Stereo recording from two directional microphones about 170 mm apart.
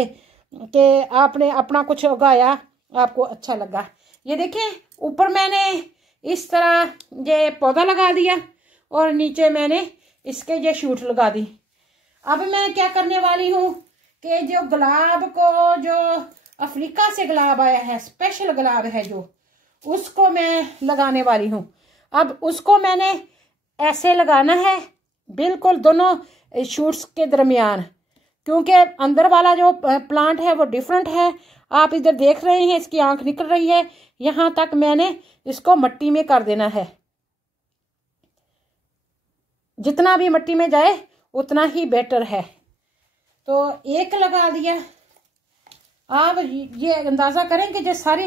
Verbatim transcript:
कि आपने अपना कुछ उगाया, आपको अच्छा लगा। ये देखें ऊपर मैंने इस तरह ये पौधा लगा दिया और नीचे मैंने इसके ये शूट लगा दी। अब मैं क्या करने वाली हूँ कि जो गुलाब को, जो अफ्रीका से गुलाब आया है, स्पेशल गुलाब है जो, उसको मैं लगाने वाली हूँ। अब उसको मैंने ऐसे लगाना है बिल्कुल दोनों शूट्स के दरमियान, क्योंकि अंदर वाला जो प्लांट है वो डिफरेंट है। आप इधर देख रहे हैं इसकी आंख निकल रही है, यहाँ तक मैंने इसको मिट्टी में कर देना है। जितना भी मिट्टी में जाए उतना ही बेटर है। तो एक लगा दिया। आप ये अंदाजा करें कि जो सारी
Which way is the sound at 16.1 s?
50° right (ahead or behind).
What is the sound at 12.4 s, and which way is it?
Speech, 35° right (ahead or behind).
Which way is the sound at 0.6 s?
35° right (ahead or behind).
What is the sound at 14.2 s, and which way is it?
A woman's voice, 55° right (ahead or behind).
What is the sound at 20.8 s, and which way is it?
A woman's voice, 20° right (ahead or behind).